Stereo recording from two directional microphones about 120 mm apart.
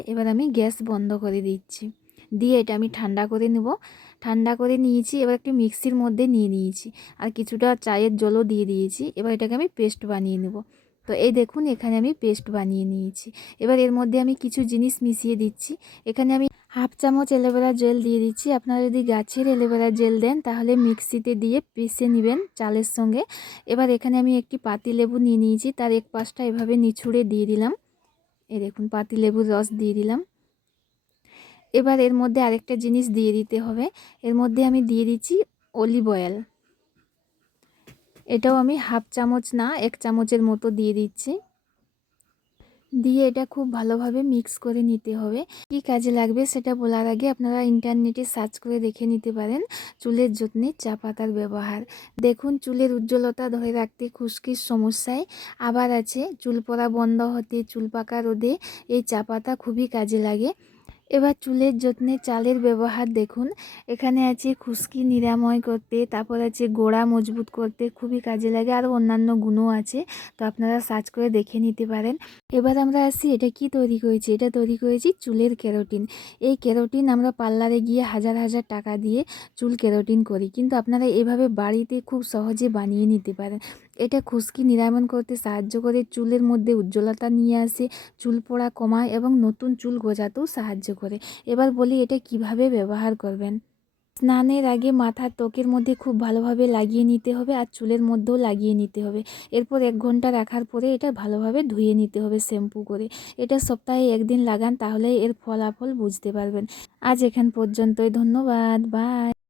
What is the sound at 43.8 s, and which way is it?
Speech, 35° left (ahead or behind).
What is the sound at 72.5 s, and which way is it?
Speech, 40° left (ahead or behind).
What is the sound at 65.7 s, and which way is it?
Speech, 20° left (ahead or behind).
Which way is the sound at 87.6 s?
35° left (ahead or behind).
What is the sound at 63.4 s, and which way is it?
Speech, 20° left (ahead or behind).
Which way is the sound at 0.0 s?
35° left (ahead or behind).